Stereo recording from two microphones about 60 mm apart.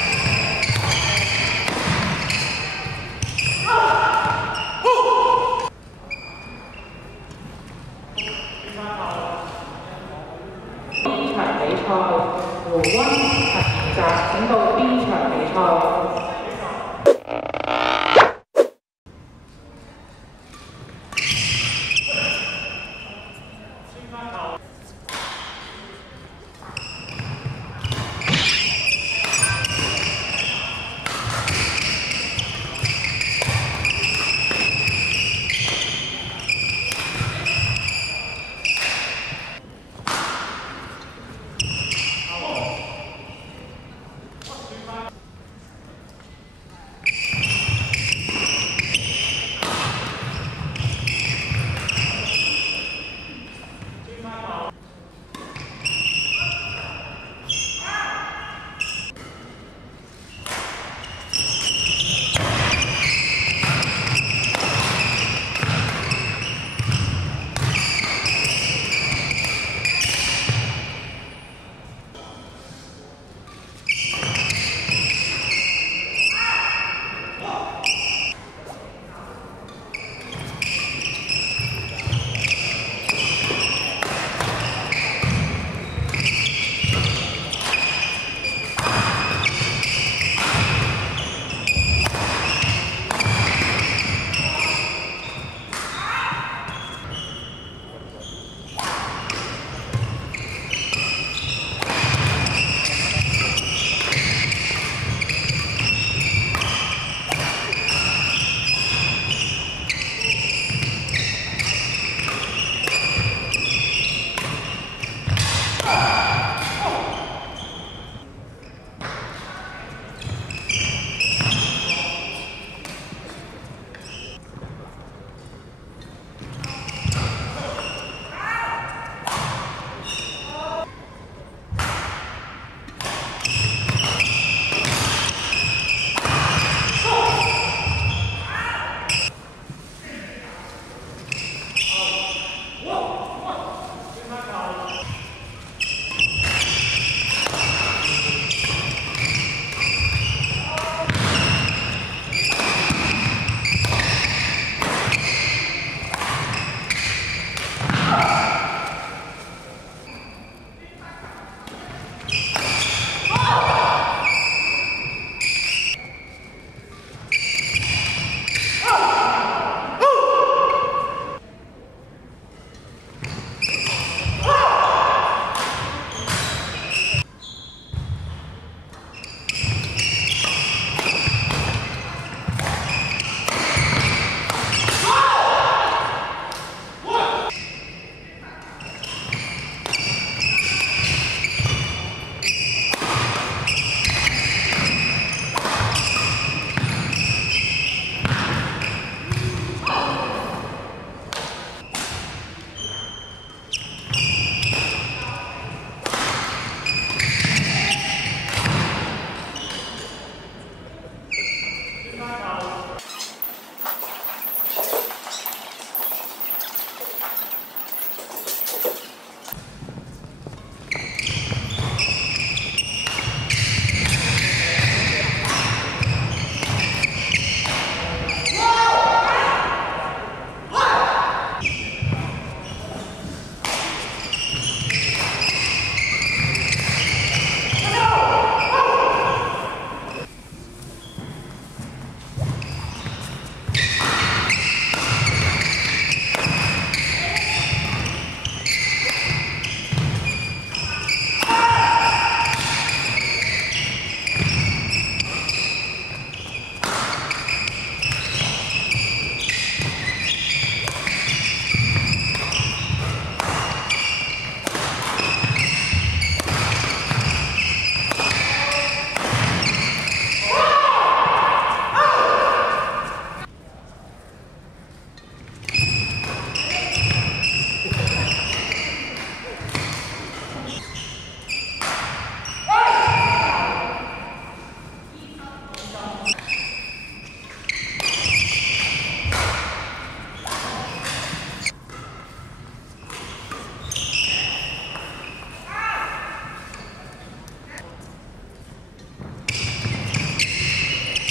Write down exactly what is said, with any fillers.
場比賽，胡溫陳彥澤請到 B 場比賽。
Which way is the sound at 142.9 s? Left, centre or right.
Centre.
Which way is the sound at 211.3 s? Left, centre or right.
Centre.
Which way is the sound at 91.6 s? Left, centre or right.
Centre.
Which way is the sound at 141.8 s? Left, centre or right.
Centre.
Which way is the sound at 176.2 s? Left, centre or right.
Centre.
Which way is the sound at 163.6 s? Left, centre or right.
Centre.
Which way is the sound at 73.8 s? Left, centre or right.
Centre.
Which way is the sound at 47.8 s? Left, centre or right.
Centre.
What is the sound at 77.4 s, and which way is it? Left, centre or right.
Basketball bounce, centre.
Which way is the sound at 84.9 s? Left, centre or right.
Centre.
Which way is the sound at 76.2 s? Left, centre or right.
Centre.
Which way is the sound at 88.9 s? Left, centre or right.
Centre.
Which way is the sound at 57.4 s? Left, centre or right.
Centre.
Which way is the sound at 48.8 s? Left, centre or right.
Centre.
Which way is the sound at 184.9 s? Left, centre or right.
Centre.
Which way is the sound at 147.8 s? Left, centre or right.
Centre.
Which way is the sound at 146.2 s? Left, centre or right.
Centre.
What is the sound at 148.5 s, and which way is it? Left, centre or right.
Basketball bounce, centre.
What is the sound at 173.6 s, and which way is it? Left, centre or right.
Basketball bounce, centre.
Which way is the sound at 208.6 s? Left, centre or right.
Centre.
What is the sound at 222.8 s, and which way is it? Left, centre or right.
Basketball bounce, centre.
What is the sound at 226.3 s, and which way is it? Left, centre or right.
Basketball bounce, centre.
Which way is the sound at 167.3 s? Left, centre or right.
Centre.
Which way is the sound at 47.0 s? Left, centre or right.
Centre.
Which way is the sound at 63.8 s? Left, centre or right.
Centre.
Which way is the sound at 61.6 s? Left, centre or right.
Centre.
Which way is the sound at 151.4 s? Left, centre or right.
Centre.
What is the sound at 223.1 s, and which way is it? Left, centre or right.
Basketball bounce, centre.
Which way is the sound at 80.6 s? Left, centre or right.
Centre.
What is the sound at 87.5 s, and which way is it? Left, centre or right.
Ping, centre.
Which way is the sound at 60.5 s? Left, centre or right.
Left.